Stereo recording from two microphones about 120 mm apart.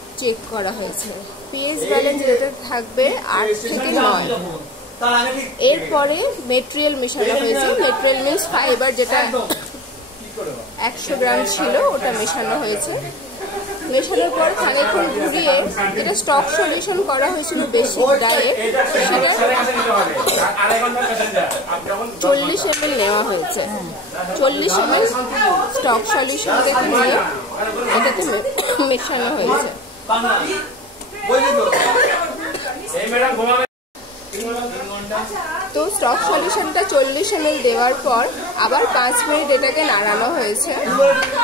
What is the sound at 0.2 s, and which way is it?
A woman's voice, 40° left (ahead or behind).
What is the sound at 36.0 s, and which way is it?
A woman's voice, 35° left (ahead or behind).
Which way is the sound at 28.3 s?
45° left (ahead or behind).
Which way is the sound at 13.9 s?
40° left (ahead or behind).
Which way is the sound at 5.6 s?
40° left (ahead or behind).